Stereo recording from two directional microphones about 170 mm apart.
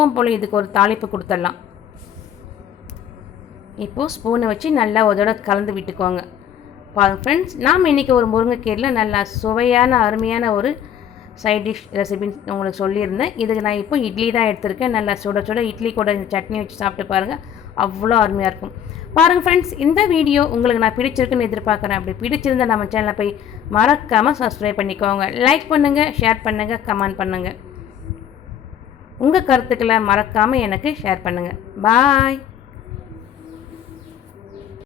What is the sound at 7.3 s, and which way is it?
A woman's voice, centre (ahead or behind).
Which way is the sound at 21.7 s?
Centre (ahead or behind).